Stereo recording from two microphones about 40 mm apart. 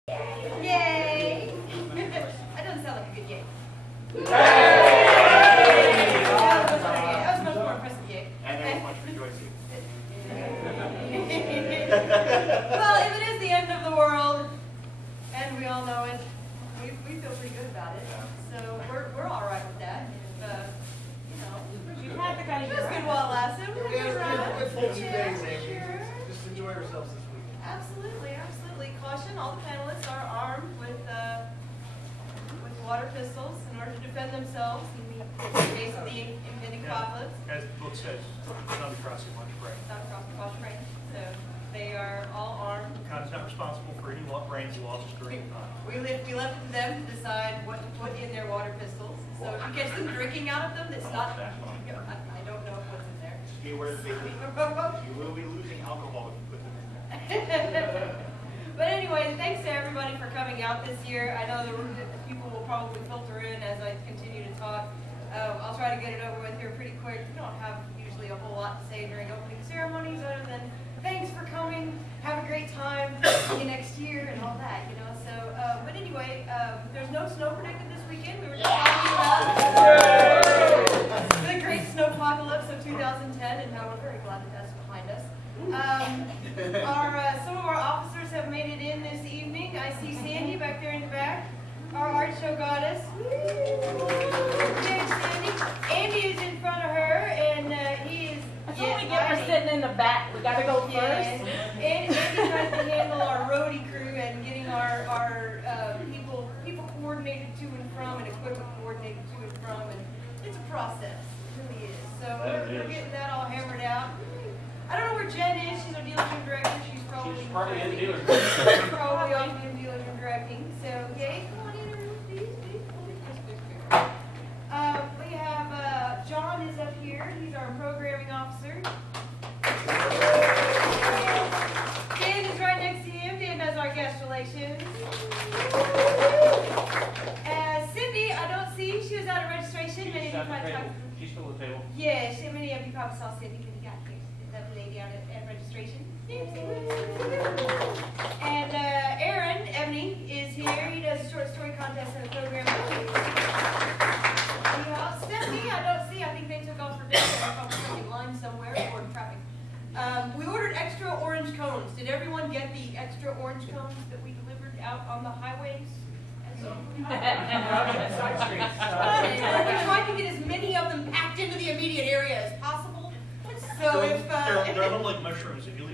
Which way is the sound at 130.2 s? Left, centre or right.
Centre.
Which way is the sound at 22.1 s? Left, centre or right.
Centre.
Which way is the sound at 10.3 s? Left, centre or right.
Centre.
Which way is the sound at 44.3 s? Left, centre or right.
Centre.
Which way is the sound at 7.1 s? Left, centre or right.
Centre.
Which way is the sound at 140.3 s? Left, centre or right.
Centre.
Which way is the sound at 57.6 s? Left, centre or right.
Centre.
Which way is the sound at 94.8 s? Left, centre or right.
Centre.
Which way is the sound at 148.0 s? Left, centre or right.
Centre.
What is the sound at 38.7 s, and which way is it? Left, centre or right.
Speech, left.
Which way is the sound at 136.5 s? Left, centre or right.
Left.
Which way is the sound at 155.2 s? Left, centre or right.
Centre.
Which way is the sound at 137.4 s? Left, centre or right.
Centre.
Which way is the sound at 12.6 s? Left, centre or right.
Centre.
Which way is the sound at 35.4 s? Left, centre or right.
Left.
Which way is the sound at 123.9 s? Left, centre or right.
Left.